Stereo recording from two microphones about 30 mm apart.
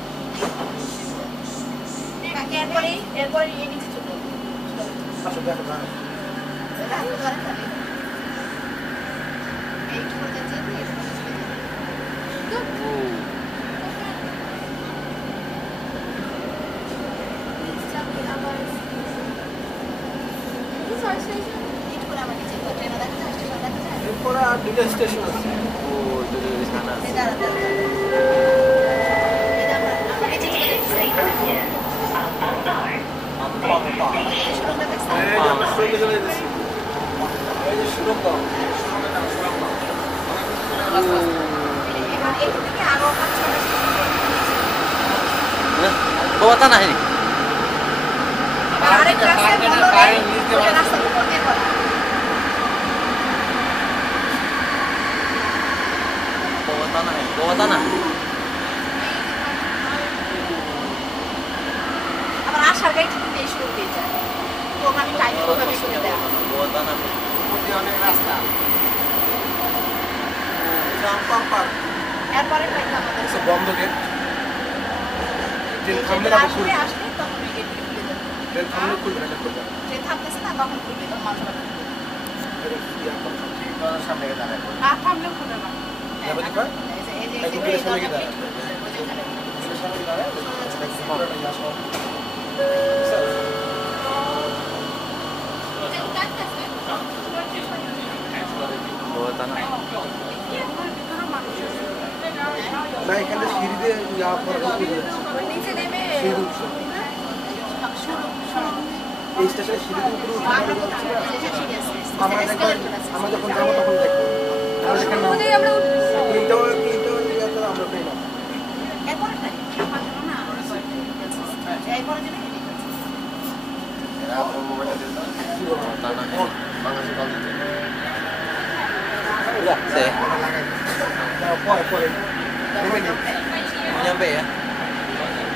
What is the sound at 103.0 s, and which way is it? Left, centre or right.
Speech, centre.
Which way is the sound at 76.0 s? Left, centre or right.
Centre.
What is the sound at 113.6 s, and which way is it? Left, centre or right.
Music, centre.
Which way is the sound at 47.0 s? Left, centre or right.
Centre.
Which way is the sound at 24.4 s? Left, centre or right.
Centre.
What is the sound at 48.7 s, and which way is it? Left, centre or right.
Speech, centre.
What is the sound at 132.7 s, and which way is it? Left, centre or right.
Speech, centre.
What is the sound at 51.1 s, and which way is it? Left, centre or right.
Vehicle, centre.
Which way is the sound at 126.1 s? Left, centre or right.
Centre.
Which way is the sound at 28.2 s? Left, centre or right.
Centre.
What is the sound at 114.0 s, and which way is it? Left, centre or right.
Printer, centre.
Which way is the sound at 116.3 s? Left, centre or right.
Centre.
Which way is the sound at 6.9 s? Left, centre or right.
Centre.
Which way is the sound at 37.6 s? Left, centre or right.
Centre.